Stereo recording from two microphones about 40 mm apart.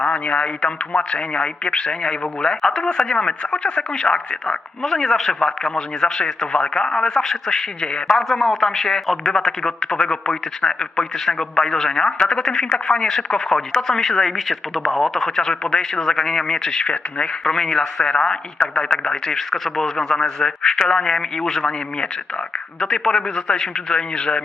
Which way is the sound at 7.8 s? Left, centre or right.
Left.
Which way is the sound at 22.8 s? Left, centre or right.
Left.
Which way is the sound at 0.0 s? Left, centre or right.
Left.